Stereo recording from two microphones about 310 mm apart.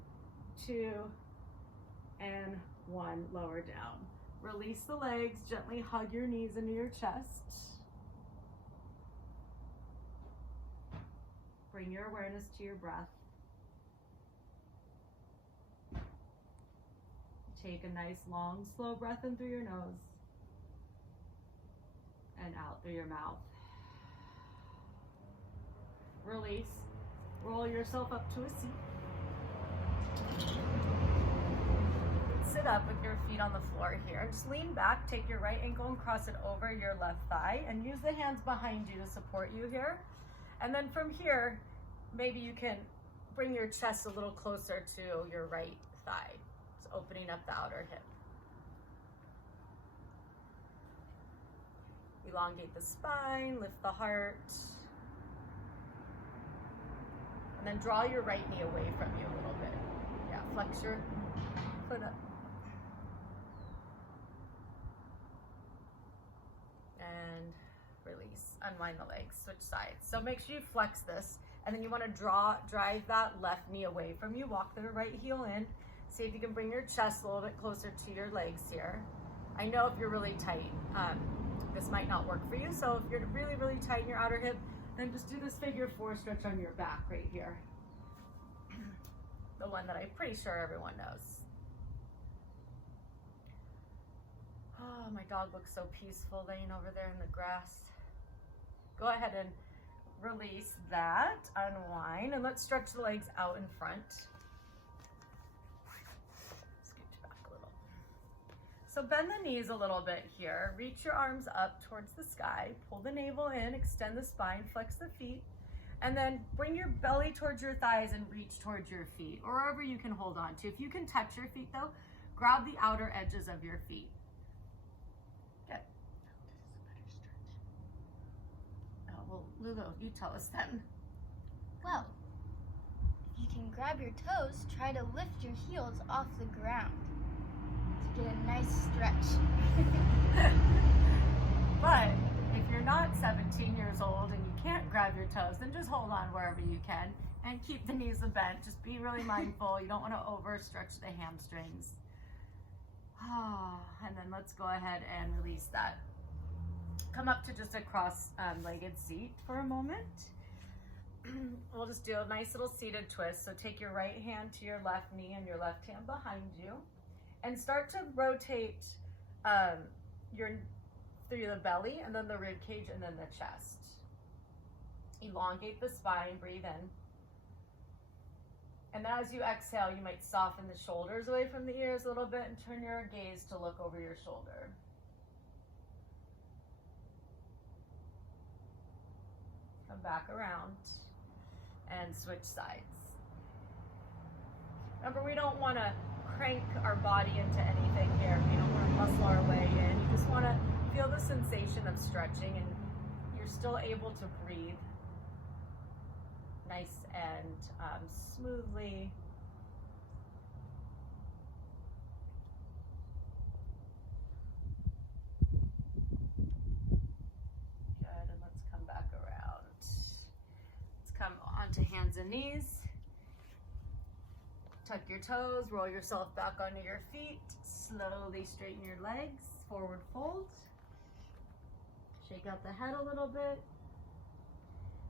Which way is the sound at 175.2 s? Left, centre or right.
Centre.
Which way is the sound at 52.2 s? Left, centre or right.
Centre.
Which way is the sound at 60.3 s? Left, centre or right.
Centre.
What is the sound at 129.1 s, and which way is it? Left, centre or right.
A woman's voice, centre.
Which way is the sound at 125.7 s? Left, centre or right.
Centre.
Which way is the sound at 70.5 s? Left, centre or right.
Centre.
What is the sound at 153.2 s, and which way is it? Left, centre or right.
A woman's voice, centre.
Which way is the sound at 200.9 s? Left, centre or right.
Centre.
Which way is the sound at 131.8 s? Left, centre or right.
Centre.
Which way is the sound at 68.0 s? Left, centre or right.
Centre.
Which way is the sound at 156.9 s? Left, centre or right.
Centre.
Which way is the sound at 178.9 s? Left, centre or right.
Centre.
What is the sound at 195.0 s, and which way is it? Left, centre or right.
A woman's voice, centre.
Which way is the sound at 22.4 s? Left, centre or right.
Centre.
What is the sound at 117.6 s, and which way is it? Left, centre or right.
A woman's voice, centre.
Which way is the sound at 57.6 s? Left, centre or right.
Centre.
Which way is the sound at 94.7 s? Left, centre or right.
Centre.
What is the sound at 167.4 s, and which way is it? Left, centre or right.
A woman's voice, centre.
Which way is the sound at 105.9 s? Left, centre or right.
Centre.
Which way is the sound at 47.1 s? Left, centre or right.
Centre.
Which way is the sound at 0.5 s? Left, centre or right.
Centre.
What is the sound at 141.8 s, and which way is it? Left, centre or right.
Vehicle, centre.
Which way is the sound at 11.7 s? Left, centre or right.
Centre.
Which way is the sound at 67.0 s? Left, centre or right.
Centre.